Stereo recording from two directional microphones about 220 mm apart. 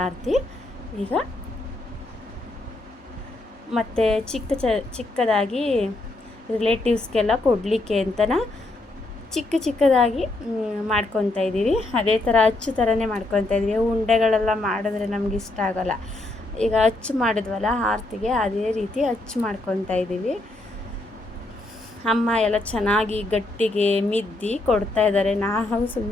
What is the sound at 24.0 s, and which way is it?
A woman's voice, 10° left (ahead or behind).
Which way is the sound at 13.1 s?
5° left (ahead or behind).